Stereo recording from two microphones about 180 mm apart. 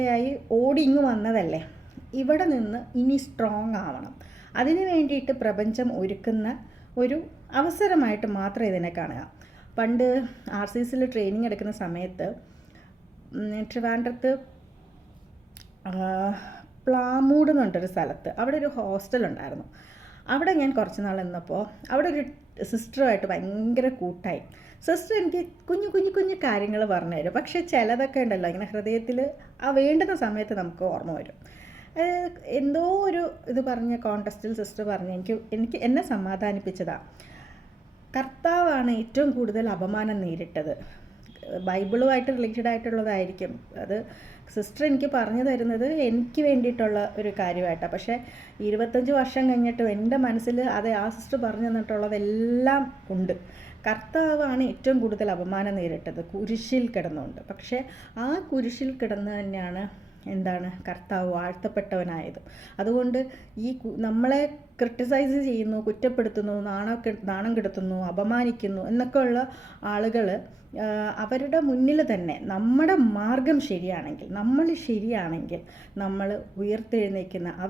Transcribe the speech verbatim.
ആയി ഓടി ഇങ്ങ് വന്നതല്ലേ, ഇവിടെ നിന്ന് ഇനി സ്ട്രോങ് ആവണം. അതിന് വേണ്ടിയിട്ട് പ്രപഞ്ചം ഒരുക്കുന്ന ഒരു അവസരമായിട്ട് മാത്രം ഇതിനെ കാണുക. പണ്ട് ആർ സി സിയിൽ ട്രെയിനിങ് എടുക്കുന്ന സമയത്ത് ട്രിവാൻഡ്രത്ത് പ്ലാമൂട് എന്ന് പറഞ്ഞൊരു സ്ഥലത്ത് അവിടെ ഒരു ഹോസ്റ്റൽ ഉണ്ടായിരുന്നു. അവിടെ ഞാൻ കുറച്ച് നാൾ നിന്നപ്പോൾ അവിടെ ഒരു സിസ്റ്ററുമായിട്ട് ഭയങ്കര കൂട്ടായി. സിസ്റ്റർ എനിക്ക് കുഞ്ഞു കുഞ്ഞു കുഞ്ഞു കാര്യങ്ങൾ പറഞ്ഞു തരും. പക്ഷേ ചിലതൊക്കെ ഉണ്ടല്ലോ ഇങ്ങനെ ഹൃദയത്തിൽ ആ വേണ്ടുന്ന സമയത്ത് നമുക്ക് ഓർമ്മ വരും. എന്തോ ഒരു ഇത് പറഞ്ഞ കോൺടെസ്റ്റിൽ സിസ്റ്റർ പറഞ്ഞു എനിക്ക് എനിക്ക് എന്നെ സമാധാനിപ്പിച്ചതാണ്. കർത്താവാണ് ഏറ്റവും കൂടുതൽ അപമാനം നേരിട്ടത്. ബൈബിളുമായിട്ട് റിലേറ്റഡ് ആയിട്ടുള്ളതായിരിക്കും അത്. സിസ്റ്റർ എനിക്ക് പറഞ്ഞു തരുന്നത് എനിക്ക് വേണ്ടിയിട്ടുള്ള ഒരു കാര്യമായിട്ടാണ്. പക്ഷേ ഇരുപത്തഞ്ച് വർഷം കഴിഞ്ഞിട്ടും എൻ്റെ മനസ്സിൽ അത് ആ സിസ്റ്റർ പറഞ്ഞു തന്നിട്ടുള്ളതെല്ലാം ഉണ്ട്. കർത്താവാണ് ഏറ്റവും കൂടുതൽ അപമാനം നേരിട്ടത് കുരിശിൽ കിടന്നുകൊണ്ട്. പക്ഷേ ആ കുരിശിൽ കിടന്ന് തന്നെയാണ് എന്താണ് കർത്താവ് വാഴ്ത്തപ്പെട്ടവനായത്. അതുകൊണ്ട് ഈ നമ്മളെ ക്രിട്ടിസൈസ് ചെയ്യുന്നു, കുറ്റപ്പെടുത്തുന്നു, നാണം നാണം കെടുത്തുന്നു, അപമാനിക്കുന്നു എന്നൊക്കെ ഉള്ള ആളുകൾ അവരുടെ മുന്നിൽ തന്നെ നമ്മുടെ മാർഗം ശരിയാണെങ്കിൽ, നമ്മൾ ശരിയാണെങ്കിൽ നമ്മൾ ഉയർത്തെഴുന്നേൽക്കുന്ന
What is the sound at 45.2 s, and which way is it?
A woman's voice, 15° left (ahead or behind).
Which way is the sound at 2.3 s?
20° left (ahead or behind).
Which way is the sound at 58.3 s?
15° left (ahead or behind).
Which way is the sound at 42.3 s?
15° left (ahead or behind).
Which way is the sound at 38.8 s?
20° left (ahead or behind).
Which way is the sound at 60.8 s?
15° left (ahead or behind).